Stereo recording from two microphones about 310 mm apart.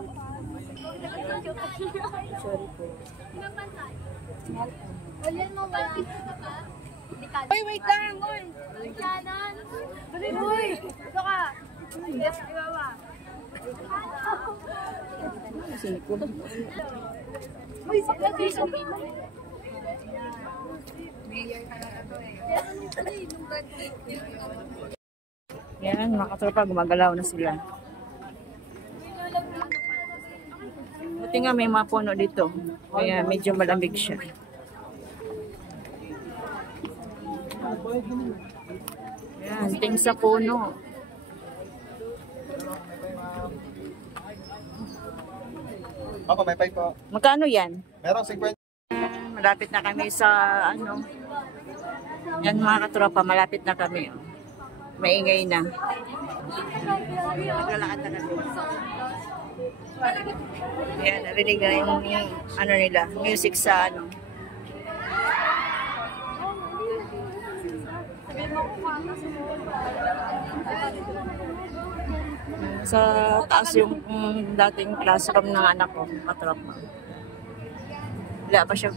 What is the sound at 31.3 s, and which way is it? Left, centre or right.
Speech, centre.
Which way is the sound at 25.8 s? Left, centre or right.
Centre.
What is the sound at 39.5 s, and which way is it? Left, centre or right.
A man's voice, centre.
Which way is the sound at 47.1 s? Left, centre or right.
Centre.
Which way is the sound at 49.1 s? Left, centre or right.
Right.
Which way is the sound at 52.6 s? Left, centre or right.
Centre.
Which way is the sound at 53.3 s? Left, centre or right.
Right.